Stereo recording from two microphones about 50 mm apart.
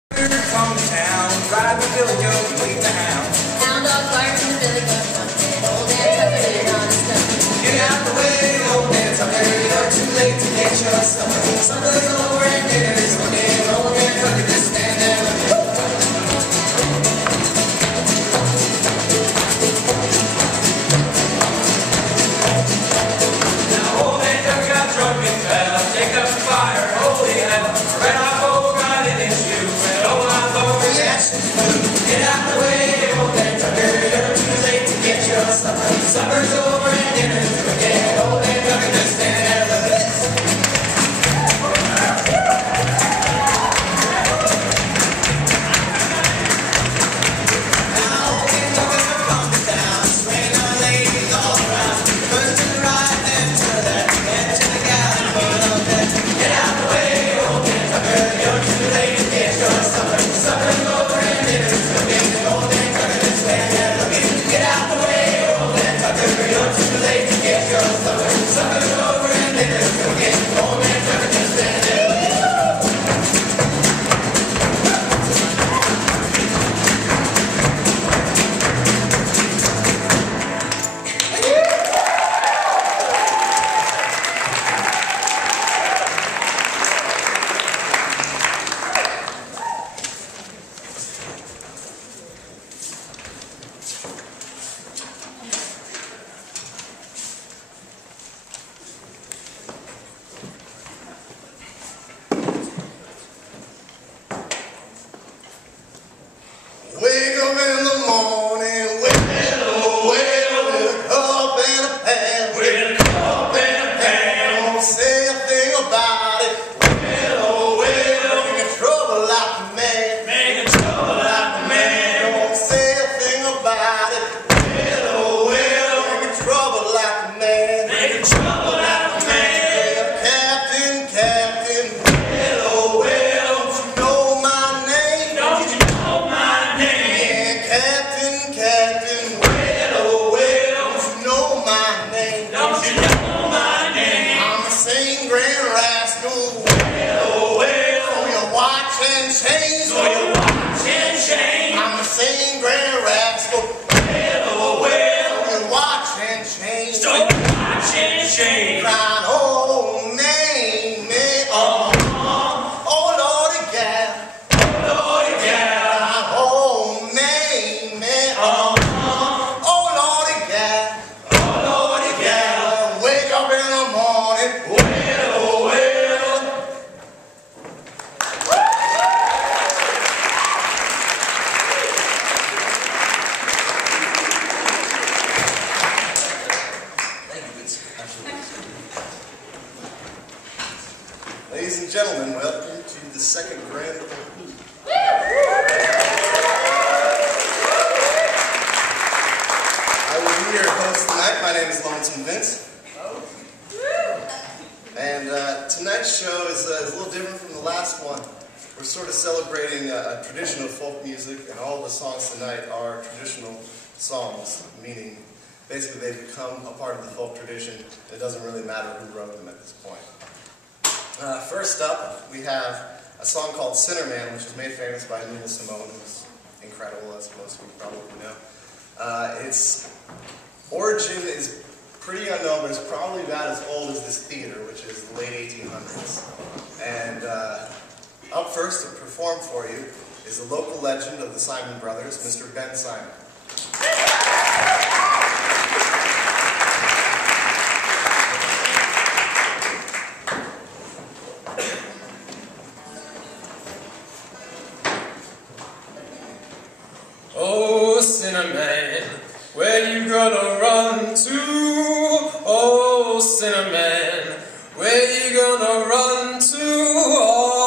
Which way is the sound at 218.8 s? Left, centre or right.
Centre.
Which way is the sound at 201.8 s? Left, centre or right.
Centre.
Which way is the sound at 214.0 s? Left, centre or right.
Right.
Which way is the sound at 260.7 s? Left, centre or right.
Right.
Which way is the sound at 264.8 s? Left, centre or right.
Centre.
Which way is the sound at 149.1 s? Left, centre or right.
Centre.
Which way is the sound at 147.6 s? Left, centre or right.
Centre.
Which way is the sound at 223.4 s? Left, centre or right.
Centre.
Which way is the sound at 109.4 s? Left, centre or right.
Centre.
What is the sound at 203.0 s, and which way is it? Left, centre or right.
Speech, left.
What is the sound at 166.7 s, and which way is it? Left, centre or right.
Music, centre.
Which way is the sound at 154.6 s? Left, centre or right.
Centre.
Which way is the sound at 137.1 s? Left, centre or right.
Centre.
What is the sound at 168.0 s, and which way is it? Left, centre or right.
Mantra, centre.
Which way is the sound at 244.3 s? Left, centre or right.
Left.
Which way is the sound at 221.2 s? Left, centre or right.
Centre.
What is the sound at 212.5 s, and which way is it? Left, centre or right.
A man's voice, centre.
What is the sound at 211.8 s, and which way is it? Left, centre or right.
A man's voice, right.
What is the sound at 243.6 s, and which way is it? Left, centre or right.
Applause, left.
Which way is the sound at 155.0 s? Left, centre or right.
Centre.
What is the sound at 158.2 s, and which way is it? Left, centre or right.
Music, centre.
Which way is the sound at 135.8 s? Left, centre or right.
Centre.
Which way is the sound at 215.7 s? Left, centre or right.
Right.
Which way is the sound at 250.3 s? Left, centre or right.
Left.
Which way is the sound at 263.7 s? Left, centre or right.
Right.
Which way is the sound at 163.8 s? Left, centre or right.
Centre.